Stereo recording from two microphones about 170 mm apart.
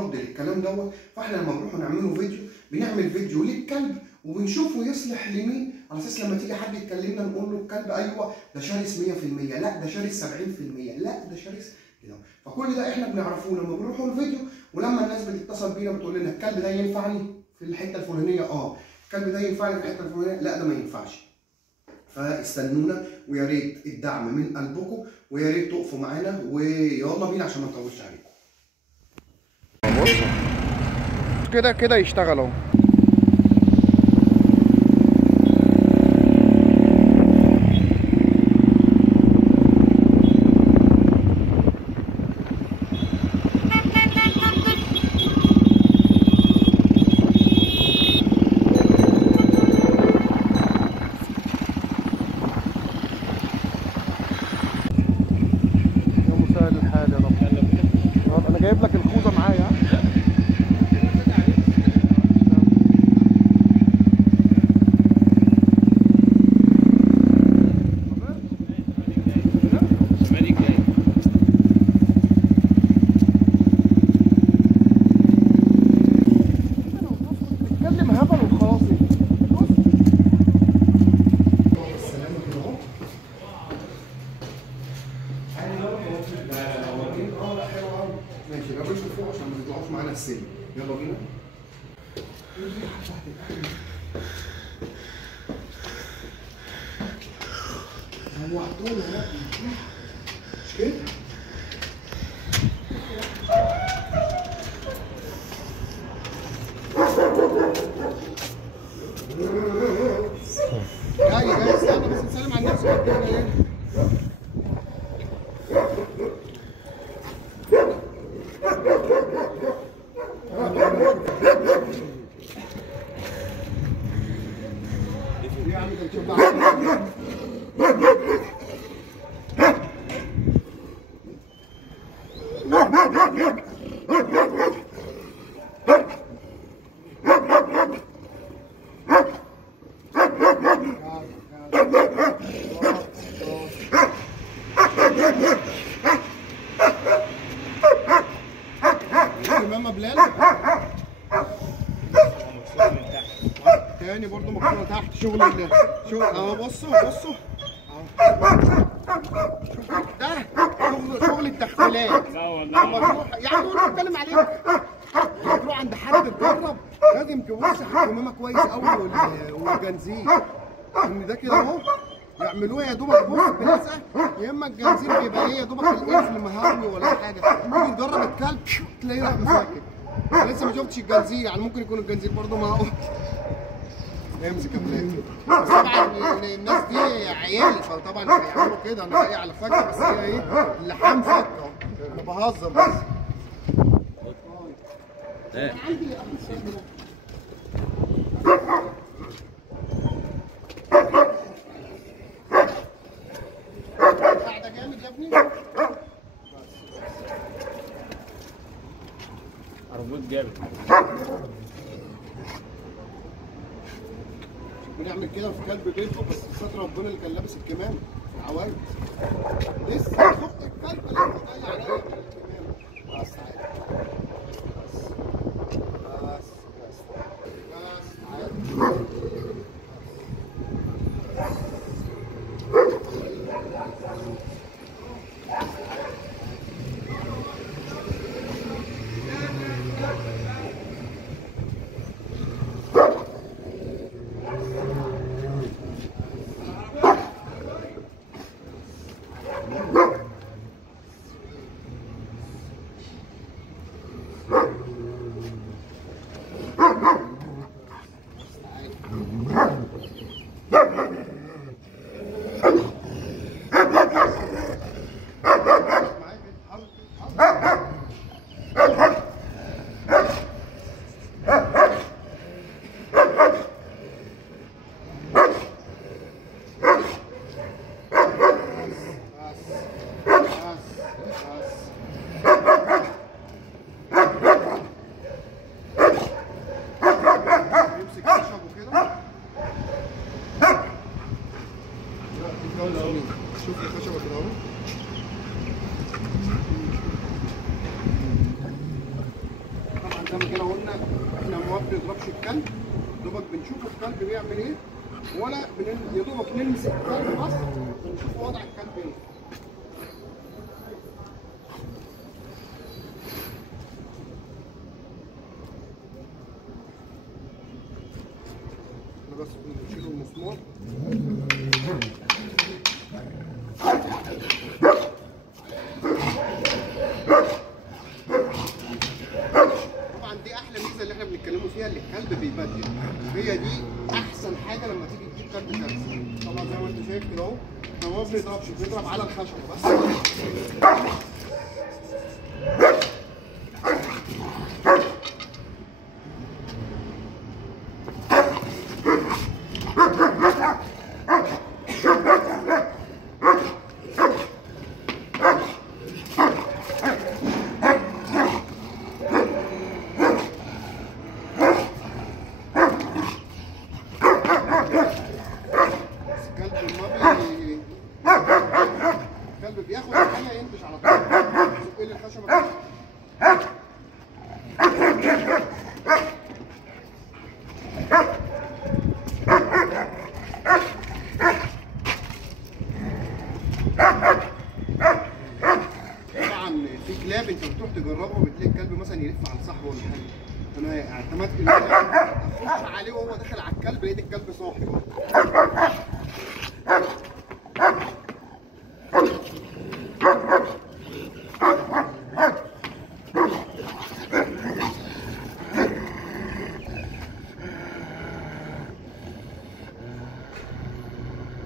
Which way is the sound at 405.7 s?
20° left (ahead or behind).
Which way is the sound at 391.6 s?
25° left (ahead or behind).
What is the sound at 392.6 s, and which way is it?
Speech, 5° left (ahead or behind).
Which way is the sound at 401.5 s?
25° left (ahead or behind).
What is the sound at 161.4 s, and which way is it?
A man's voice, 15° left (ahead or behind).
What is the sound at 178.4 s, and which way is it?
Speech, 20° left (ahead or behind).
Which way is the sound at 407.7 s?
20° left (ahead or behind).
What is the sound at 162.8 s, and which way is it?
Speech, 15° left (ahead or behind).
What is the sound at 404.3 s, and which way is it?
Dog, 20° left (ahead or behind).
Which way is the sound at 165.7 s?
15° left (ahead or behind).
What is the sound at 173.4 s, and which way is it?
Speech, 15° left (ahead or behind).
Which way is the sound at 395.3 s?
20° left (ahead or behind).